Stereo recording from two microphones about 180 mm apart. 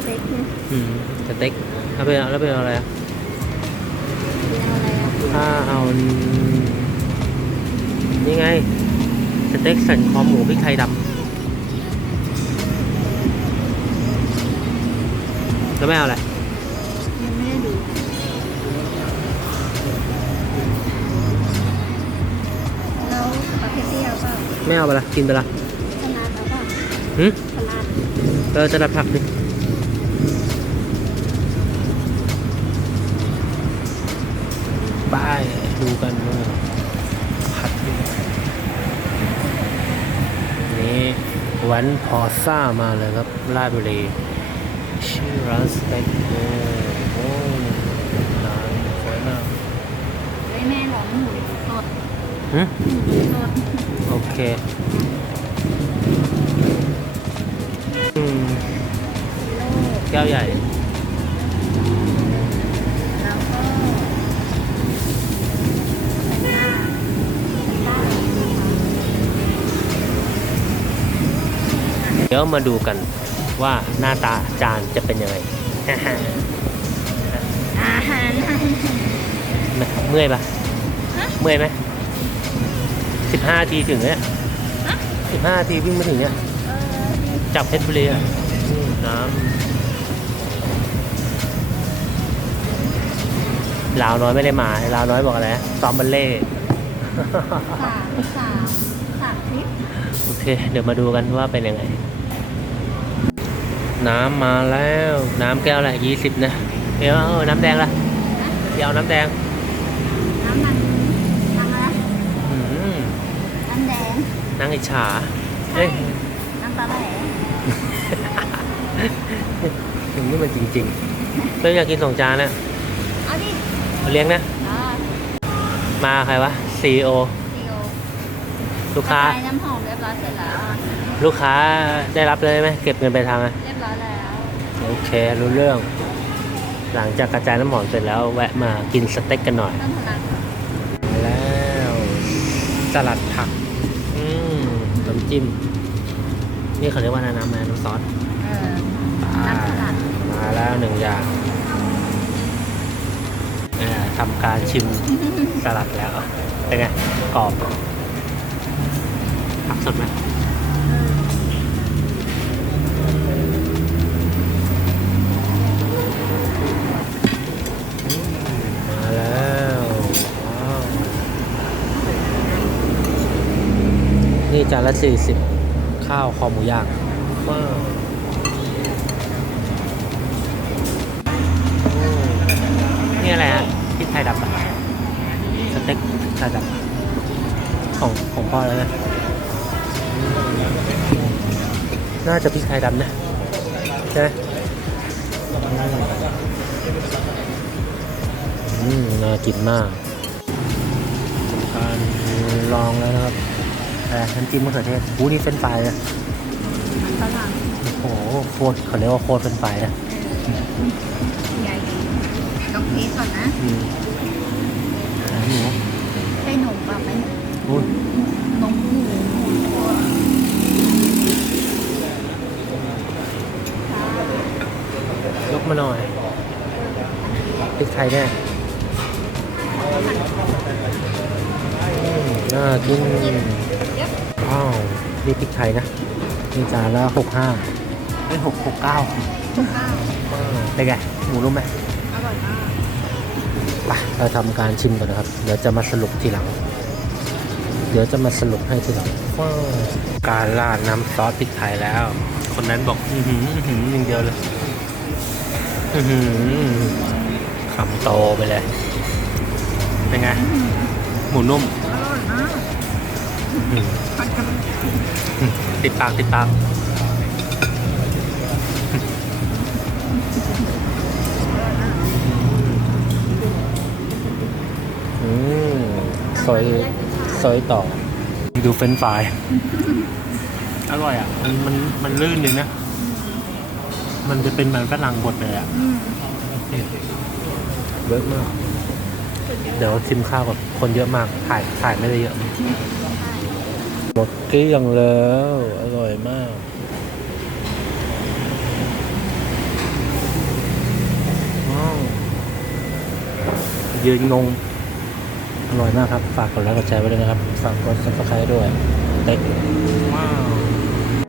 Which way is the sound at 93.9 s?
Centre (ahead or behind).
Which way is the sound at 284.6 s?
5° right (ahead or behind).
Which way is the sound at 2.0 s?
5° right (ahead or behind).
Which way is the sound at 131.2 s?
Centre (ahead or behind).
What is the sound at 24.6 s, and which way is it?
Speech, 15° right (ahead or behind).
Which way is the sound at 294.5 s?
35° right (ahead or behind).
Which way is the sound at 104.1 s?
Centre (ahead or behind).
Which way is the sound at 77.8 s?
Centre (ahead or behind).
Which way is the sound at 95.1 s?
15° right (ahead or behind).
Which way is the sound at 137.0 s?
15° right (ahead or behind).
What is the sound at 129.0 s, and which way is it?
Speech, 5° right (ahead or behind).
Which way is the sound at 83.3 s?
Centre (ahead or behind).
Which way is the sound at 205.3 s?
15° right (ahead or behind).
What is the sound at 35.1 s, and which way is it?
Mechanisms, centre (ahead or behind).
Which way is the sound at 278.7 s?
5° right (ahead or behind).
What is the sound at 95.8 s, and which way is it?
Speech, 10° right (ahead or behind).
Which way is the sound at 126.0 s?
5° right (ahead or behind).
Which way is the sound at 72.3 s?
5° right (ahead or behind).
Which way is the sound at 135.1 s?
5° right (ahead or behind).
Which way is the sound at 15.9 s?
Centre (ahead or behind).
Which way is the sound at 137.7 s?
Centre (ahead or behind).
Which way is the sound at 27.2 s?
5° right (ahead or behind).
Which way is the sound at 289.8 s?
15° right (ahead or behind).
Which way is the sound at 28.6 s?
5° right (ahead or behind).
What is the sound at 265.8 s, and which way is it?
Speech, centre (ahead or behind).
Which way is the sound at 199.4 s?
25° right (ahead or behind).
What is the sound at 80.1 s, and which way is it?
Speech, centre (ahead or behind).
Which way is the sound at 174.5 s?
25° right (ahead or behind).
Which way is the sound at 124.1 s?
Centre (ahead or behind).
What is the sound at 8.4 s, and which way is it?
Speech, 10° right (ahead or behind).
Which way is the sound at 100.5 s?
5° right (ahead or behind).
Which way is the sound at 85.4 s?
15° right (ahead or behind).